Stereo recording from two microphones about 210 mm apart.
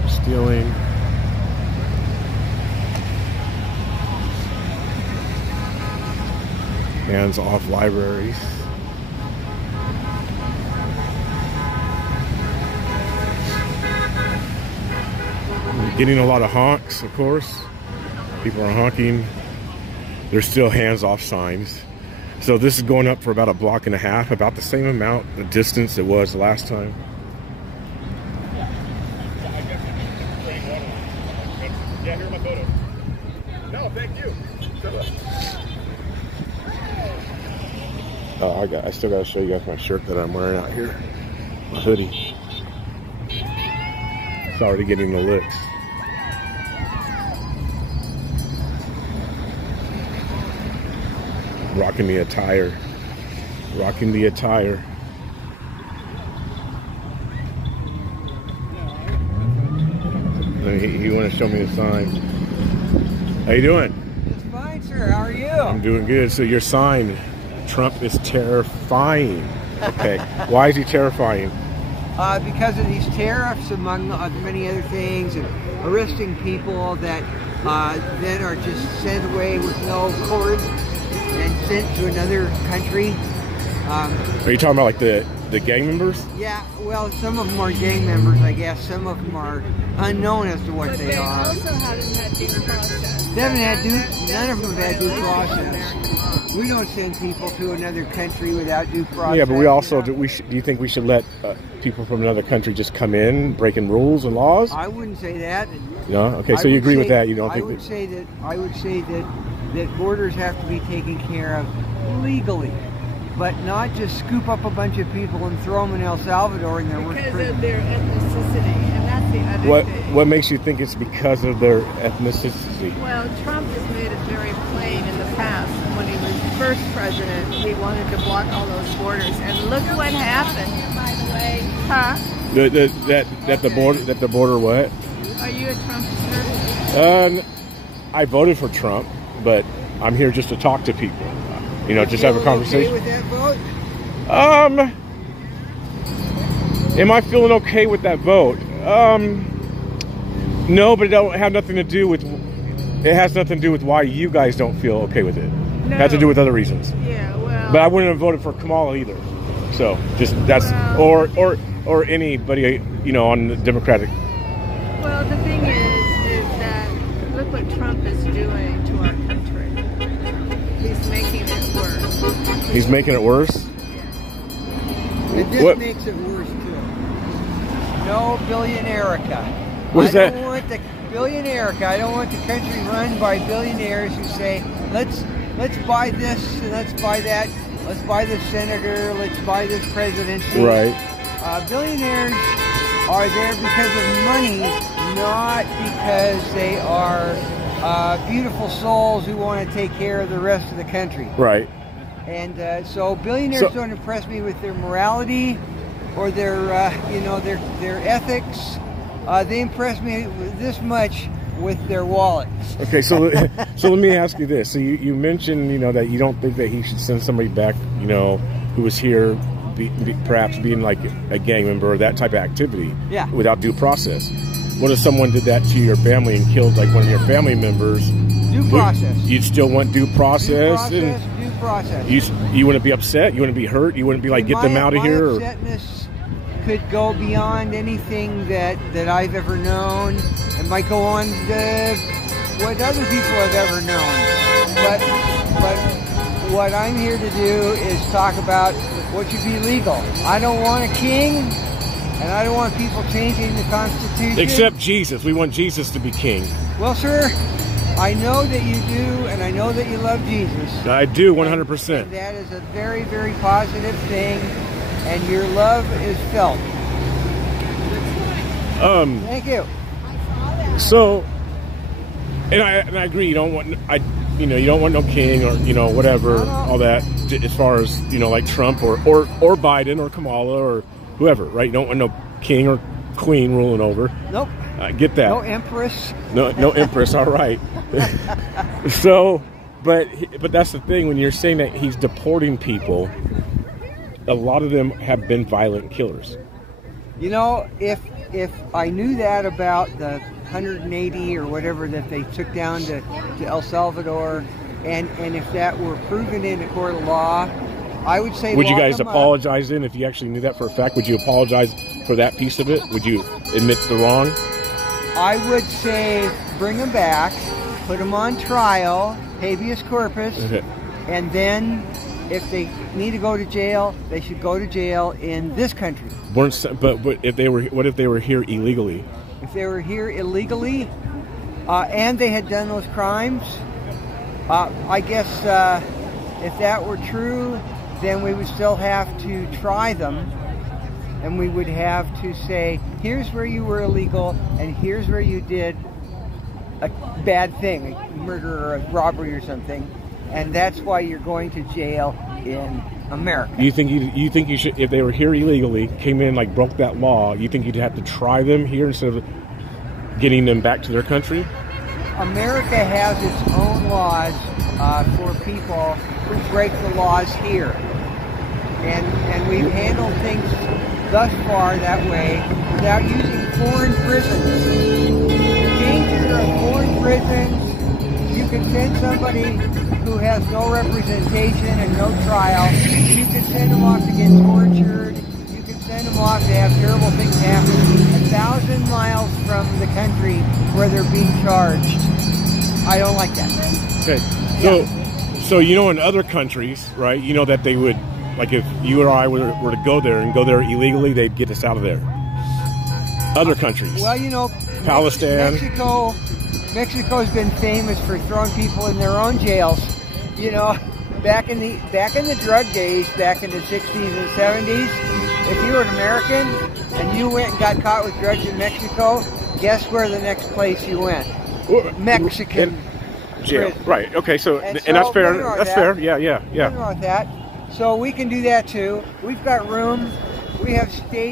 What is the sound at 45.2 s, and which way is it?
Music, 60° right (ahead or behind).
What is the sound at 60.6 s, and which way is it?
Speech, 55° right (ahead or behind).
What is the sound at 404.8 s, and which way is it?
Speech, 30° right (ahead or behind).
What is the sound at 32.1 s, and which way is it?
Music, 45° right (ahead or behind).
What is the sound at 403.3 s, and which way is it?
Speech, 25° right (ahead or behind).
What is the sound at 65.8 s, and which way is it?
Speech, 45° right (ahead or behind).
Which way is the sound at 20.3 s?
45° right (ahead or behind).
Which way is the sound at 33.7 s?
50° right (ahead or behind).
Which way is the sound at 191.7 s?
10° left (ahead or behind).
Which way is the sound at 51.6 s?
55° right (ahead or behind).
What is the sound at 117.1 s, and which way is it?
Speech, 50° right (ahead or behind).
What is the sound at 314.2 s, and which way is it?
Music, 55° right (ahead or behind).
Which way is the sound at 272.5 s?
35° right (ahead or behind).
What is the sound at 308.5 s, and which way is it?
Speech, 30° right (ahead or behind).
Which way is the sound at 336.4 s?
10° left (ahead or behind).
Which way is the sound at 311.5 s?
35° right (ahead or behind).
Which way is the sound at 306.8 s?
Centre (ahead or behind).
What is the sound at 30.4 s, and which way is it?
Vehicle, 45° right (ahead or behind).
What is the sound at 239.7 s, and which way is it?
Music, 5° left (ahead or behind).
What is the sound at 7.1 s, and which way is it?
Speech, 60° right (ahead or behind).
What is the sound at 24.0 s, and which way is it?
Speech, 55° right (ahead or behind).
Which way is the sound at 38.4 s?
25° right (ahead or behind).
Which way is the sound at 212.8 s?
15° right (ahead or behind).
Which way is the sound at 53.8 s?
50° right (ahead or behind).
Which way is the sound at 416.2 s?
55° right (ahead or behind).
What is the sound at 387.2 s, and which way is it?
Speech, 60° right (ahead or behind).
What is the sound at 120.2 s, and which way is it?
Speech, 20° right (ahead or behind).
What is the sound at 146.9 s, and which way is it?
Speech, 5° right (ahead or behind).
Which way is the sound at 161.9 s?
10° right (ahead or behind).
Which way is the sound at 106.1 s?
20° right (ahead or behind).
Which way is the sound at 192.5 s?
60° right (ahead or behind).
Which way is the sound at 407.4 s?
10° left (ahead or behind).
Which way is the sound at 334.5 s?
5° left (ahead or behind).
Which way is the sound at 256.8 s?
Centre (ahead or behind).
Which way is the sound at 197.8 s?
Centre (ahead or behind).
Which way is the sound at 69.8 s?
5° right (ahead or behind).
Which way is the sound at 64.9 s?
Centre (ahead or behind).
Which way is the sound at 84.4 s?
25° right (ahead or behind).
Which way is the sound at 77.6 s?
Centre (ahead or behind).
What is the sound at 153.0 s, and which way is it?
Speech, 15° right (ahead or behind).